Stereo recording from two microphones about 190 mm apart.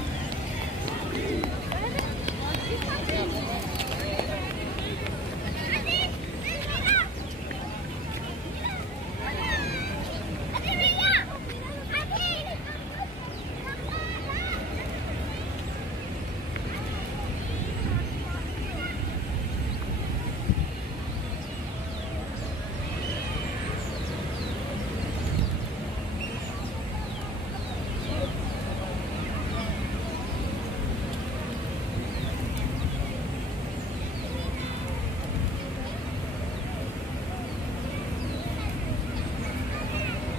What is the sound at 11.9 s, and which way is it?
Vehicle, 50° left (ahead or behind).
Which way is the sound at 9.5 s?
55° left (ahead or behind).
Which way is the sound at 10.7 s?
65° left (ahead or behind).